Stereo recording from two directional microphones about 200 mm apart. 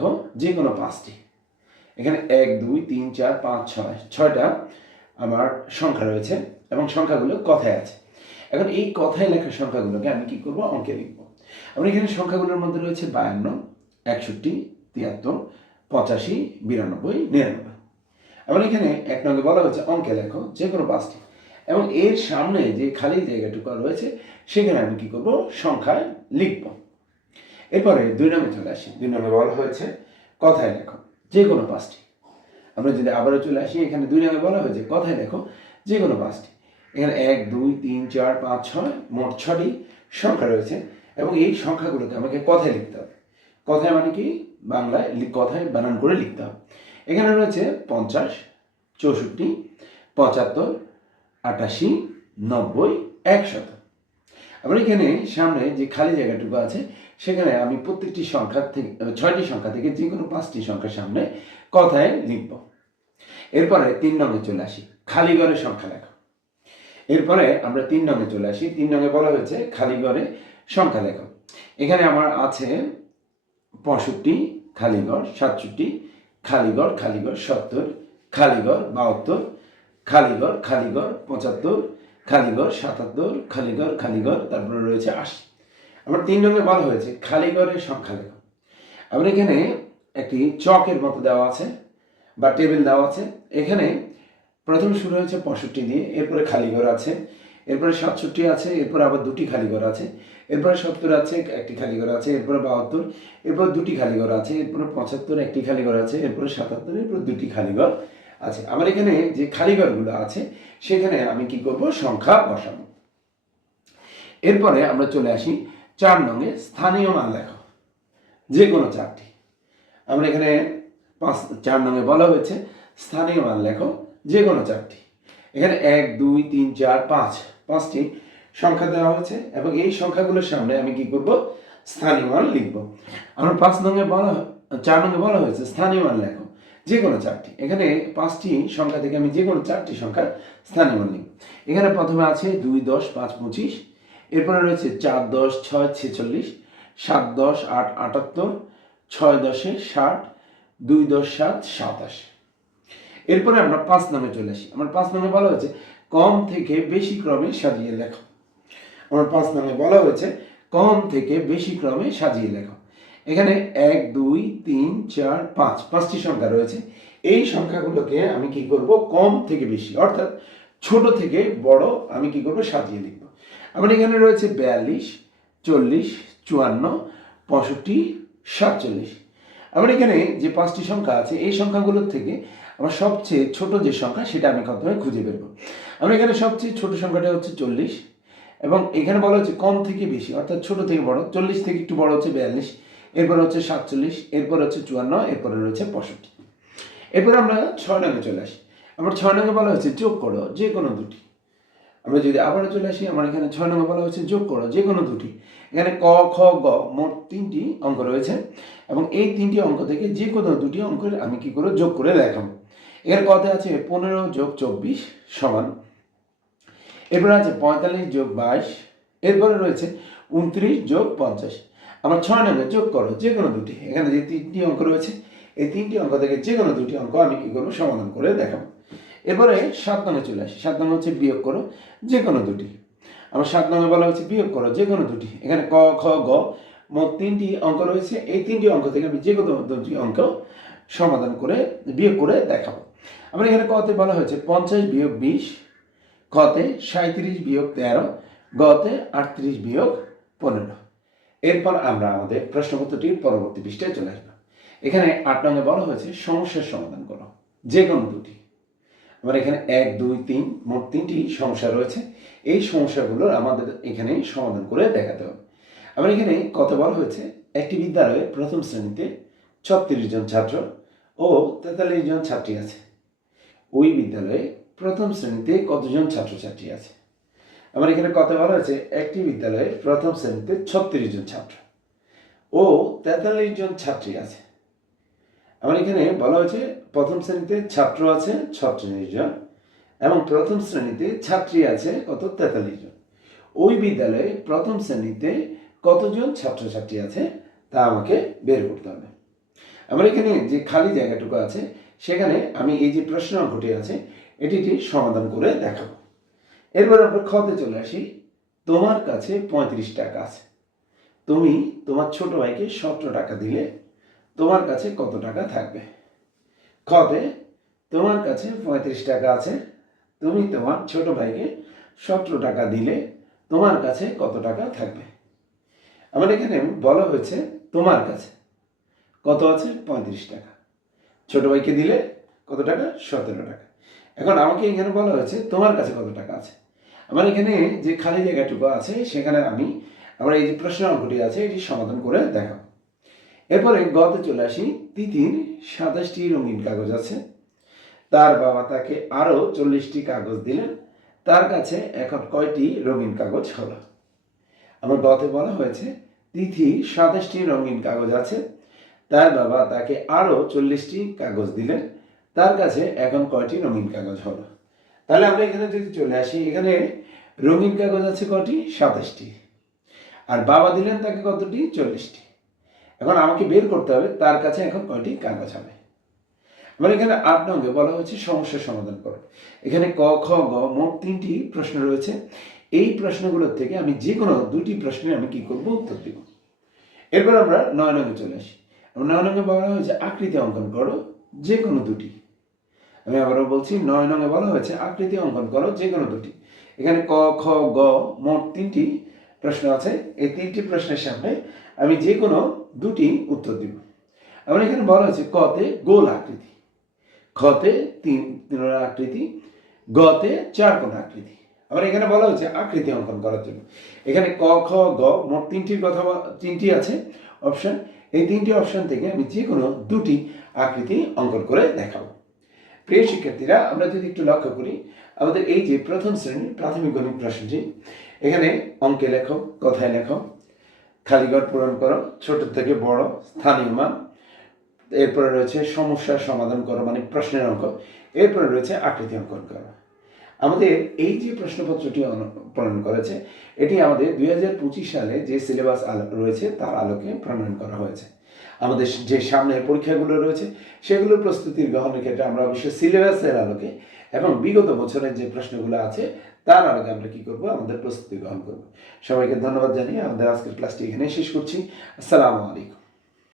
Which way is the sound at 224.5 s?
30° right (ahead or behind).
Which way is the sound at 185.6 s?
30° right (ahead or behind).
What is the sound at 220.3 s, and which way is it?
Speech, 30° right (ahead or behind).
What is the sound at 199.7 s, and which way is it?
Speech, 20° right (ahead or behind).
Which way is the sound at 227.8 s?
35° right (ahead or behind).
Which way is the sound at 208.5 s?
25° right (ahead or behind).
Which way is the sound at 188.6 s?
30° right (ahead or behind).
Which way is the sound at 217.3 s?
30° right (ahead or behind).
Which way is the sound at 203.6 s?
25° right (ahead or behind).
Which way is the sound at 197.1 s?
35° right (ahead or behind).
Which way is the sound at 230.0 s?
25° right (ahead or behind).